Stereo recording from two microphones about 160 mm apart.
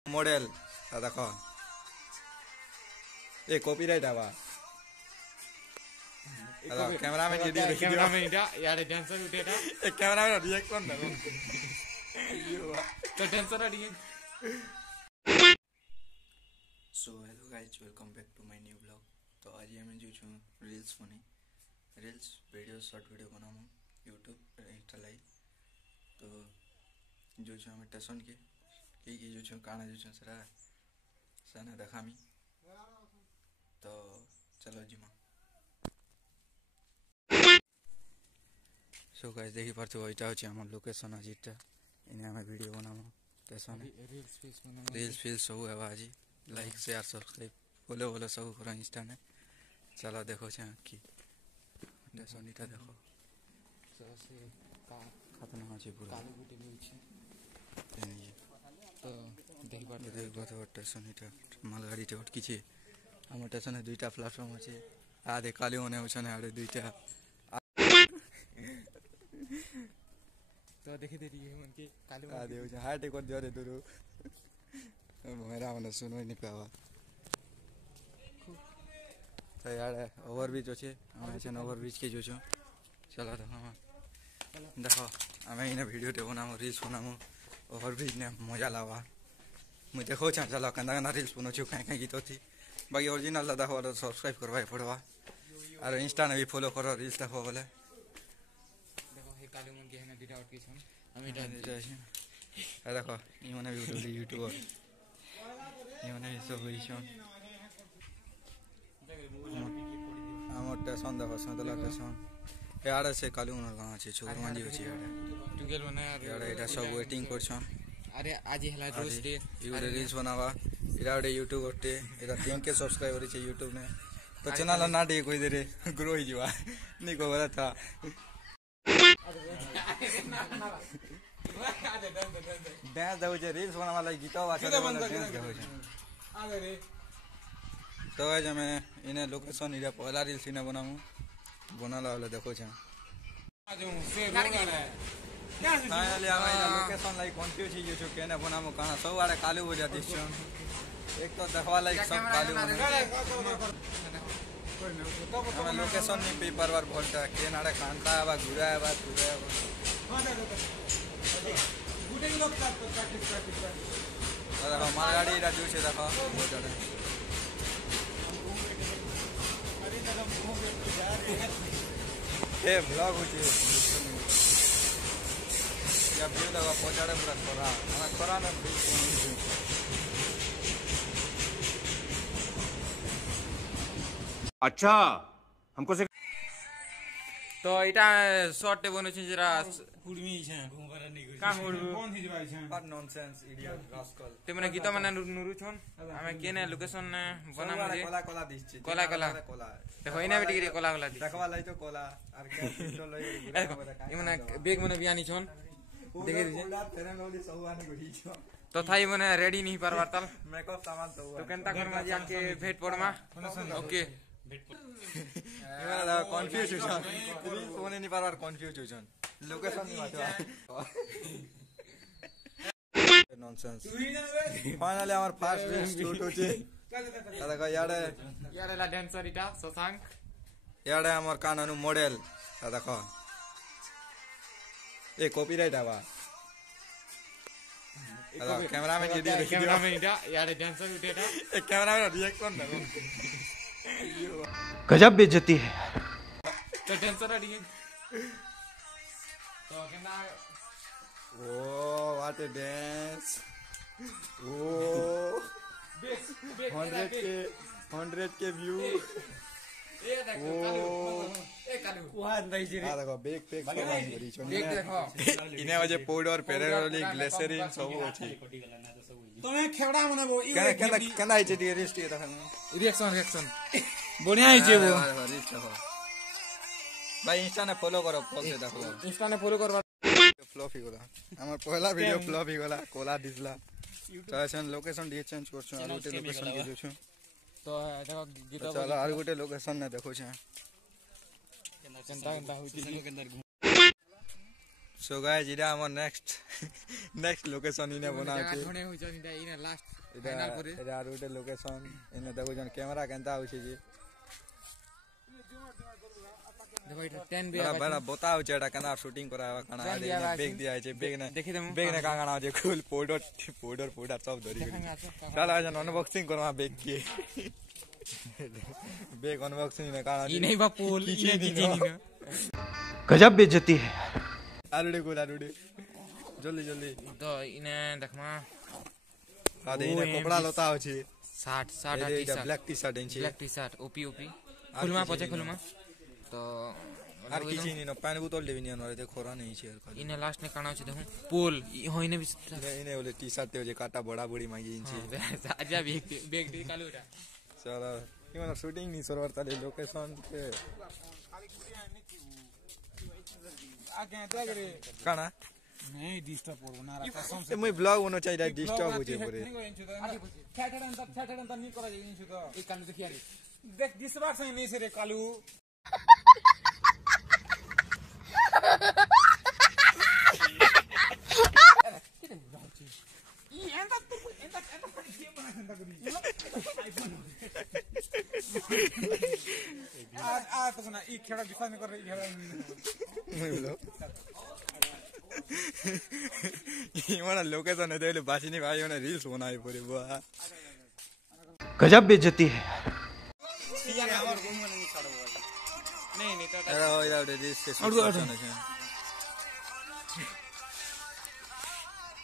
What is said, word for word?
Model देखो ये copyright आवा कैमरामैन ये दिया कैमरामैन इटा यार डांसर उठेटा एक कैमरामैन रिएक्ट कर दो तो dancer react so hello guys welcome back to my new blog. तो आज हमें जो छु रील्स बने reels video short video बनामु YouTube Insta live. तो जो छु हमें टेशन के के के जो छु काना जो छु सरा साना देखामी। तो चलो जिमा। सो गाइस देखि परछु ओइटा होछि हमर लोकेशन आज इटा इने हम video बनामु station reels feels बनामु reels feels सब है आज like share subscribe follow follow सब करो इंस्टा में। चलो देखो छ की टेशन इटा देखो से का खतना हो छै पूरा काली गुटी न्यूज छै। तो देखि पर देखो तो टेशन इटा मालगाड़ी टे अटकी छै हमर टेशन है दुईटा प्लेटफॉर्म छै आधे काली होने हो छने आधे दुईटा। तो देखि दे रही है उनके काली आधे हो छै हार्ट कर दियो रे दुरु मेरा मन सुनो नहीं पावा। तो यार ओवरब्रिज अच्छे हमें से ओवरब्रिज के जो चला तो हाँ देखो हमें इन्हें वीडियो टे बनामो रील्स बनामो ओवरब्रिज ने मजा लावा मुझे देखो चाह चलो कंदा कंदा रील्स बनो छु कहीं कहीं गीत थी बाकी ओरिजिनल दादा हो तो सब्सक्राइब करवाए पड़वा और इंस्टा ने भी फॉलो करो रील्स देखो बोले देखो हे काली मन के है ना डिटा आउट की छन हमें इटा देखो ये माने भी यूट्यूबर ये माने सब होई छन हमर टेशन देखो सदला टेशन यार से काली मन गांव छै छोकरमांजी होछि यार टुगेल बना यार एटा सब वेटिंग कर छन। अरे आज हला रोज डे यूट्यूब रील्स बनावा इरा डे यूट्यूब ओटे इरा तीन के सब्सक्राइबर छै यूट्यूब ने तो चैनल ना दे कोई देरे ग्रो ही जीवा नहीं को बोला था। डांस दो जे रील्स बनावा वाला गीत वाला डांस दो जे आगे रे। तो आज मैं इने लोकेशन इरा पहला रील्स इने बनामु बनाला वाला देखो छ आज से रोगा रे फाइनली हमें लोकेशन लाइक कंफ्यूज छी जो केने बनामु कहां सब वाले कालू हो जाती छ एक तो देखवा लाइक सब कालू हमें लोकेशन नहीं पेपर वर बोलता के नाडे कांता बा गुरा बा गुरा गुटे लोग साथ प्रैक्टिस प्रैक्टिस अरे हमारी गाड़ी इरा जो छे देखो बहुत ज्यादा अरे दादा मुंह पे जा रही है ए ब्लॉग हो छे या व्यू देखो पहुंचाड़े पूरा छोरा हमरा छोरा में अच्छा हमको से तो इटा शॉर्ट बनो छै जरा कुड़मी छै घुमरा नहीं का कोन थी भाई छै बट नॉनसेंस इडियट रास्कल ते मने गीत मने नुरु छन हमें केने लोकेशन ने बना मरे कोला कोला दिस छै कोला कोला कोला देखो इना बेटी के कोला कोला दिस देखवा लाई तो कोला आर के तो लई इ मने बैग मने बियानी छन देखे दीजिए तेरे नोडी सौवानी गुडी छ तो थाई मने रेडी नहीं परवातल मेकअप सामान तो तो केनता कर माजी आके भेट पड़मा ओके। कन्फ्युज हुन्छन् सोने नि पारार कन्फ्युज हुन्छन् लोकेसन नि माथि nonsense finally hour fast race shoot होचे दादा याडे याडेला डान्सर इटा शशांक याडे आमर काननु मॉडल दादा ख ए कॉपीराइट आवा दादा कैमरामैन के दिए कैमरामैन इटा याडे डान्सर उठेटा ए कैमरामैन रिएक्ट करन गजब बेइज्जती है तो डांसर रिएक्ट तो camera Oh, what a dance! Oh, hundred k, hundred k view. Oh, ada kau big big sama beri cuma. Ini aja powder, pereroli, glycerin, semua sih. तुम्हें खेवड़ा मना वो क्या क्या क्या ना इचे डी रेस्ट ये था रिएक्शन रिएक्शन बढ़िया इचे वो भाई इंस्टा ने फॉलो करो फॉलो दे देखो इंस्टा ने फॉलो करो फ्लॉप ही गला हमर पहला वीडियो फ्लॉप ही गला कोला दिसला चाहछन लोकेशन डी चेंज करछु आर गोटे लोकेशन के देछु तो देखो गीत चलो आर गोटे लोकेशन ने देखो छ चिंता चिंता होती संग के अंदर सो गाइस इडा हमर नेक्स्ट नेक्स्ट लोकेशन इने बना के थोड़े होई जनी दा इने लास्ट फाइनल करे इडा आर गोटे लोकेशन इने देखो जन कैमरा केनता होई छी देखो इटा टेन बी बड़ा बताओ जेटा कना शूटिंग करावा कना बेग दिया है बेग ने देखि त बेग ने का गाना जे फुल पाउडर पाउडर पाउडर सब धरी चल आज अनबॉक्सिंग करवा बेग के बेग अनबॉक्सिंग ने काना ई नहीं बा पुल ई नहीं गजब बेइज्जती है आलुडे को आलुडे जल्दी जल्दी तो इने देखमा आदे इने कपड़ा लता हो छी shirt shirt T-shirt black T-shirt छी ब्लैक टी-शर्ट ओपी ओपी फुलमा पछे फुलमा तो आर किछि नि न पानी बोतल लेबि नि अनरे खोरा नहीं छै इने लास्ट ने काना छै देखो पोल होइने भी इने ओले टी-शर्ट ते जे काटा बड़ा बड़ी मांगी छै आजा बेग बेग दी कालुटा चलो कि मन शूटिंग नि सर्वर ताले लोकेशन के आगे तगरे काना नहीं डिस्टर्ब हो ना कसम से मैं ब्लॉग होना चाहिए डिस्टर्ब हो जे परे छाटडन त छाटडन त नि करा जाइ छु त ए कालु देखिया रे देख दिस बार से नहीं से रे कालु आज आज तो सुना एक खेड़ा विश्वास नहीं कर रही खेड़ा मैं बोलो ये वाला लोकेशन है तो बासी नहीं भाई उन्हें रील्स बनाए पूरे वाह गजब बेइज्जती है नहीं नहीं तो यार यार दिस से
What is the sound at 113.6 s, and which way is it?
Speech, 20° left (ahead or behind).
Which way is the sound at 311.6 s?
10° right (ahead or behind).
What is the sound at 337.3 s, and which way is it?
A man's voice, centre (ahead or behind).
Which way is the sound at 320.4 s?
20° left (ahead or behind).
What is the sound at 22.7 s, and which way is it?
A man's voice, 5° right (ahead or behind).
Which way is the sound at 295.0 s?
Centre (ahead or behind).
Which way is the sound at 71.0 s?
85° left.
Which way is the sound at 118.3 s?
65° right (ahead or behind).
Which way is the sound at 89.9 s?
20° right (ahead or behind).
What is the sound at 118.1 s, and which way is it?
Speech, 65° right (ahead or behind).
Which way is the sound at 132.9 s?
20° right (ahead or behind).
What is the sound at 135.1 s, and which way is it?
Speech, 10° right (ahead or behind).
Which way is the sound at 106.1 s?
5° right (ahead or behind).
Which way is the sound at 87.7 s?
10° right (ahead or behind).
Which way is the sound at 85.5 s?
10° right (ahead or behind).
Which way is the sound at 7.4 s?
50° left (ahead or behind).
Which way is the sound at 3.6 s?
35° left (ahead or behind).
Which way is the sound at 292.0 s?
45° left (ahead or behind).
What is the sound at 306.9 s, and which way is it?
A man's voice, 60° left (ahead or behind).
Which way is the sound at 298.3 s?
65° left (ahead or behind).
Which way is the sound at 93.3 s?
15° right (ahead or behind).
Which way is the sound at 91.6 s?
15° right (ahead or behind).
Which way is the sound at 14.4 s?
5° right (ahead or behind).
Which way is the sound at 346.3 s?
30° left (ahead or behind).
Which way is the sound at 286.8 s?
10° right (ahead or behind).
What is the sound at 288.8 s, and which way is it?
Speech, 5° right (ahead or behind).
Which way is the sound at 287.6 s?
40° left (ahead or behind).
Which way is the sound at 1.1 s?
15° left (ahead or behind).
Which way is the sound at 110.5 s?
5° left (ahead or behind).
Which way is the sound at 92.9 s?
Centre (ahead or behind).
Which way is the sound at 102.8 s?
10° right (ahead or behind).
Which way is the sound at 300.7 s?
10° left (ahead or behind).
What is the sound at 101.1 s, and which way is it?
A man's voice, 55° right (ahead or behind).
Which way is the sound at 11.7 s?
70° right (ahead or behind).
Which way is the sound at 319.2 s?
5° left (ahead or behind).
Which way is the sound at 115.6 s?
40° right (ahead or behind).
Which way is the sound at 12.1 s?
40° left (ahead or behind).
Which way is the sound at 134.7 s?
5° left (ahead or behind).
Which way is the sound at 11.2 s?
75° right (ahead or behind).